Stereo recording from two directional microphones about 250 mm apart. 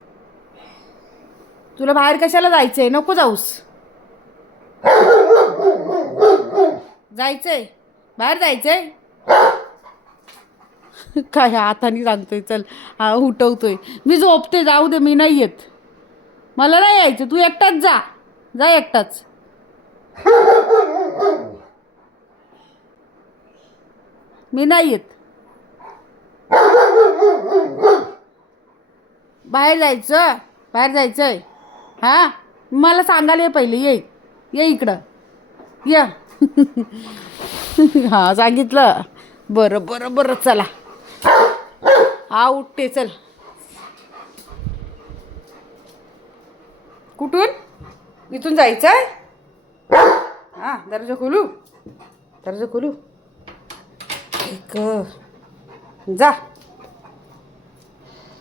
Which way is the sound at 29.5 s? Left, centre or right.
Centre.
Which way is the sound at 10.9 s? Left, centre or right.
Centre.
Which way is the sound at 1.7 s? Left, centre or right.
Centre.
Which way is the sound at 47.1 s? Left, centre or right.
Centre.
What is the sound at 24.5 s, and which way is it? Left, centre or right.
Speech, centre.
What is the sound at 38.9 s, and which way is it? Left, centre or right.
Speech, centre.